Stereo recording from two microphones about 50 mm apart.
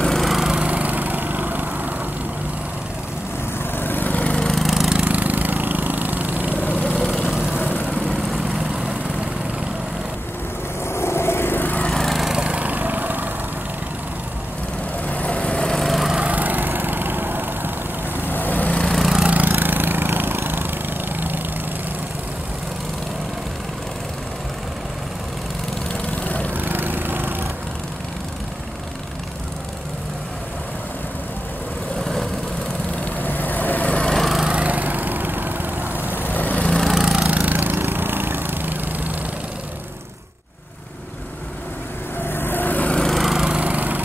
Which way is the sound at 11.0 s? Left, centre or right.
Left.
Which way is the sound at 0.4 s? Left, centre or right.
Centre.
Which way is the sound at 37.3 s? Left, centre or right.
Right.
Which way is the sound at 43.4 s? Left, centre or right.
Right.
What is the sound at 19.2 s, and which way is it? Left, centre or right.
Vehicle, right.